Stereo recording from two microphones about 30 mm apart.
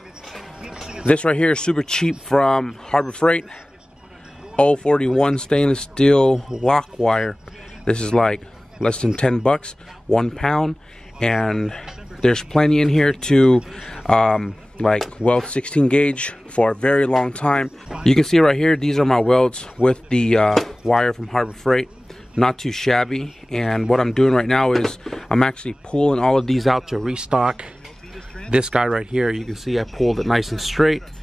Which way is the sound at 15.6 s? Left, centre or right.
Left.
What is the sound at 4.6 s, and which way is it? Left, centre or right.
Speech, left.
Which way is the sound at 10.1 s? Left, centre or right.
Centre.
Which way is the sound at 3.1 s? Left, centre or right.
Left.